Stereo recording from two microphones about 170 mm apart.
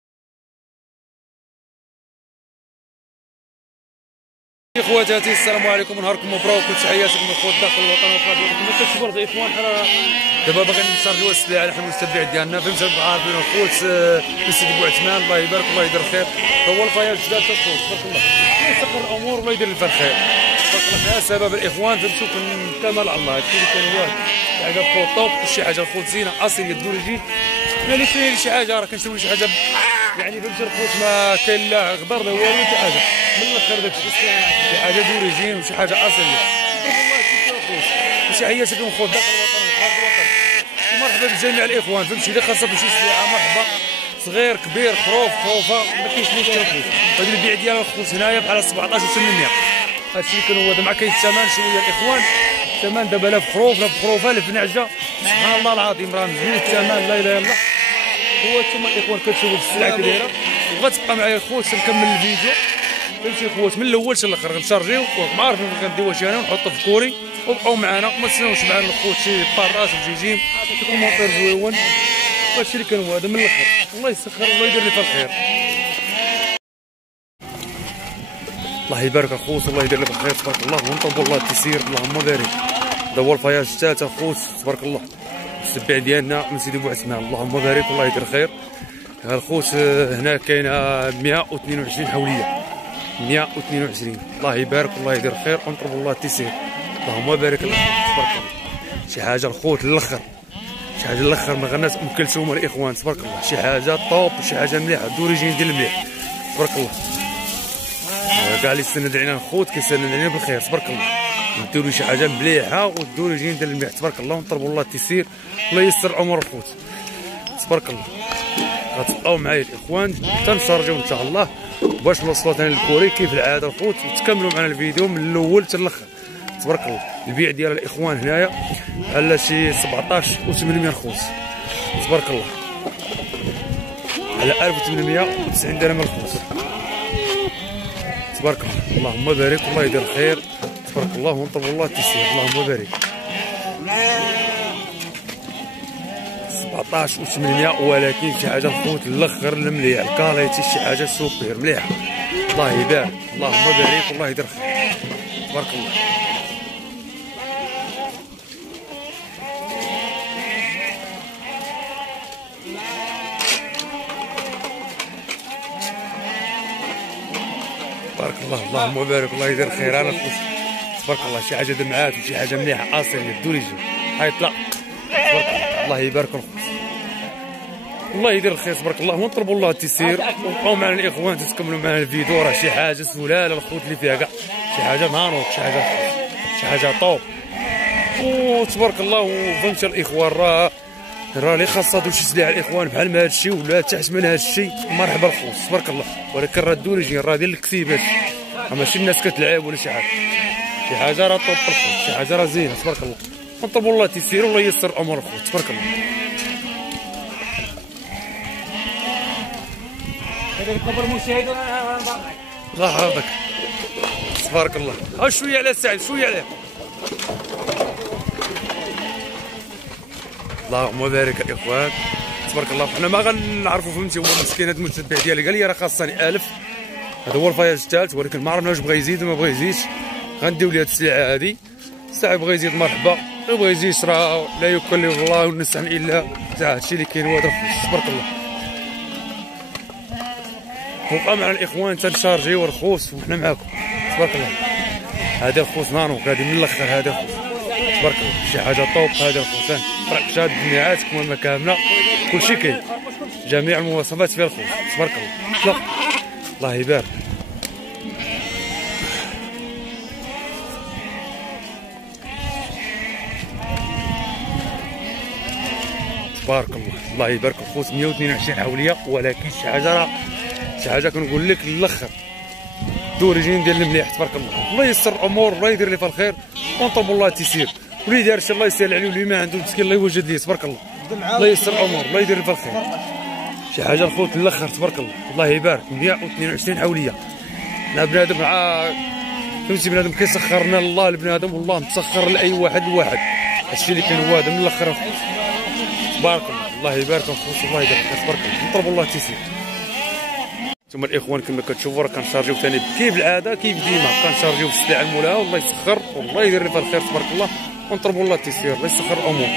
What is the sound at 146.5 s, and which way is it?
Music, 10° left (ahead or behind).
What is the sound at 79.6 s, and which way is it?
Speech, 10° right (ahead or behind).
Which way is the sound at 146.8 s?
10° left (ahead or behind).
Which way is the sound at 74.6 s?
5° left (ahead or behind).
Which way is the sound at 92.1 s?
Centre (ahead or behind).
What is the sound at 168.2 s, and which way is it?
A man's voice, 5° left (ahead or behind).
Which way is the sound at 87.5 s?
10° left (ahead or behind).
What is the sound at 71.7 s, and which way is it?
Sheep, 70° left (ahead or behind).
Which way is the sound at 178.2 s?
10° left (ahead or behind).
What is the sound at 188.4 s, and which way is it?
A man's voice, 15° left (ahead or behind).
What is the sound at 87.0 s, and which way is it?
Speech, 5° right (ahead or behind).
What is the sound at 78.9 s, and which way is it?
Speech, 15° left (ahead or behind).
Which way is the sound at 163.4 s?
15° left (ahead or behind).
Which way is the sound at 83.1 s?
15° left (ahead or behind).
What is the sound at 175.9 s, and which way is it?
A man's voice, 15° left (ahead or behind).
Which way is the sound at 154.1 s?
5° left (ahead or behind).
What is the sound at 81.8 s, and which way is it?
Speech, 10° right (ahead or behind).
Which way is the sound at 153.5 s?
15° right (ahead or behind).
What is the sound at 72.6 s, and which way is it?
Speech, 5° left (ahead or behind).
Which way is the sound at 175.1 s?
5° left (ahead or behind).